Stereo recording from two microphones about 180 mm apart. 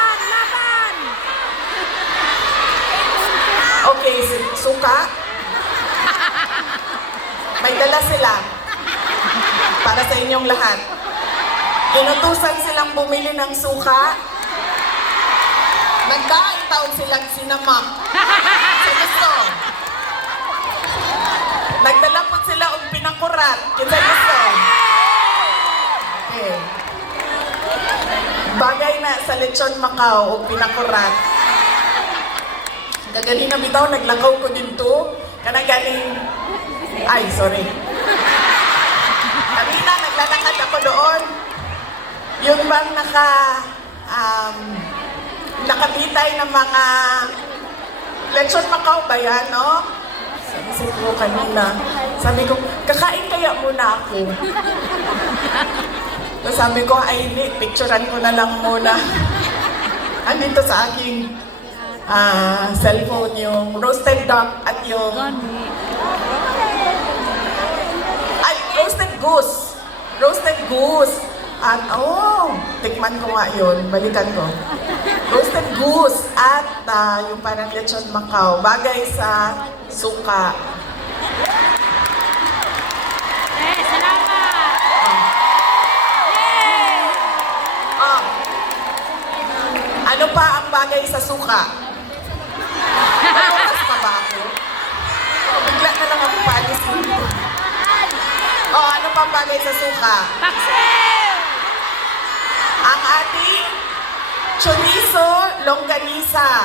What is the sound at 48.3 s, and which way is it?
A woman's voice, 15° left (ahead or behind).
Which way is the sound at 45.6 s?
15° left (ahead or behind).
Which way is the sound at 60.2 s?
15° left (ahead or behind).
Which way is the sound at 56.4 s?
15° left (ahead or behind).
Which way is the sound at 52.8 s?
15° left (ahead or behind).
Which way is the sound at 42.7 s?
15° left (ahead or behind).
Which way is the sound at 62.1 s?
15° left (ahead or behind).